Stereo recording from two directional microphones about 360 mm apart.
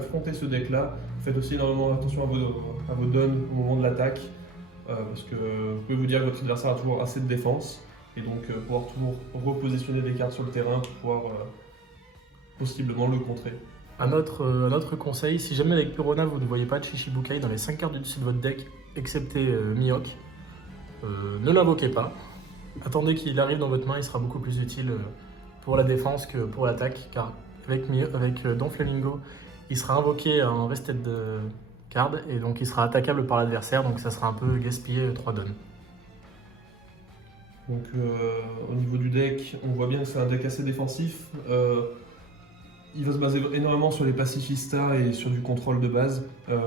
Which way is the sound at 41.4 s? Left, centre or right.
Right.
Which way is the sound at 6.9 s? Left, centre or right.
Right.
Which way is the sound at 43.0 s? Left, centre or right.
Right.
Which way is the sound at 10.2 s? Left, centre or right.
Right.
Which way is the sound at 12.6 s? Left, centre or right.
Right.